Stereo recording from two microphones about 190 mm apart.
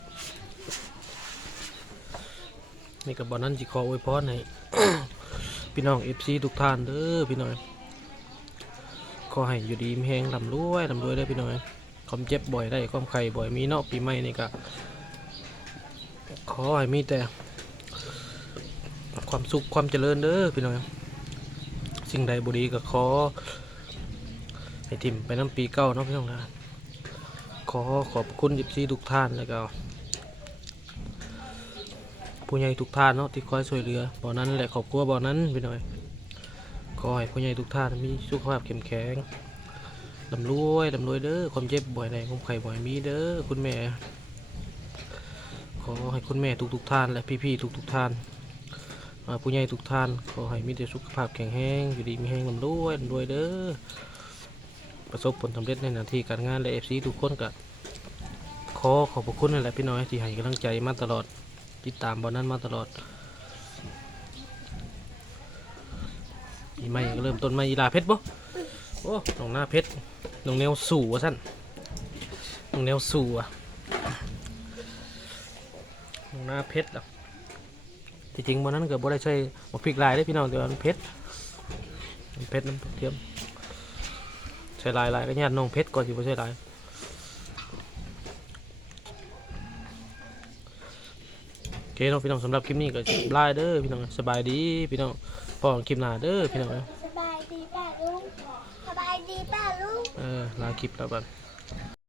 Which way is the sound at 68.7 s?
5° left (ahead or behind).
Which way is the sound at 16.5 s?
5° left (ahead or behind).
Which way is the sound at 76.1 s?
Centre (ahead or behind).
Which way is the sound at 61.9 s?
Centre (ahead or behind).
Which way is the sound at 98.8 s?
20° right (ahead or behind).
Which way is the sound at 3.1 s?
5° left (ahead or behind).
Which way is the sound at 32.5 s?
5° right (ahead or behind).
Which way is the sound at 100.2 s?
Centre (ahead or behind).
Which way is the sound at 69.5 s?
5° left (ahead or behind).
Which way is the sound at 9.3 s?
5° left (ahead or behind).